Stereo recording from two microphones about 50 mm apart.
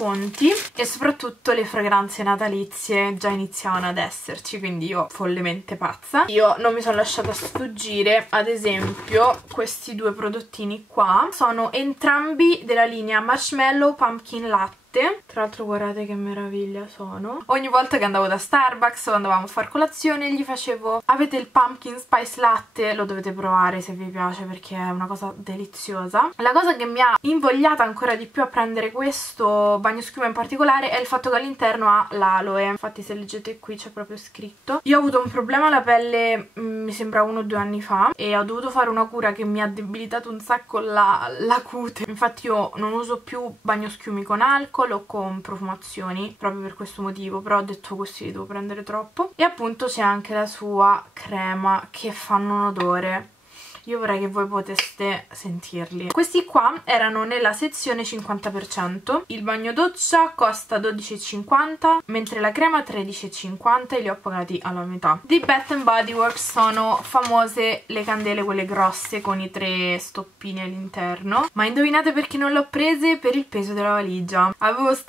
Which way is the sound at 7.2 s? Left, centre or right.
Left.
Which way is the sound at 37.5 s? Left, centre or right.
Centre.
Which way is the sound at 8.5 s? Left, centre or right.
Left.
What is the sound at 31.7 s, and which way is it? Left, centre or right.
Speech, centre.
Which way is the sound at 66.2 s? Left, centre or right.
Centre.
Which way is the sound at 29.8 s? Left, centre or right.
Centre.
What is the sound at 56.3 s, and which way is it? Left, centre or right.
Speech, centre.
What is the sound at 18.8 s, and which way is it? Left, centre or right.
Speech, centre.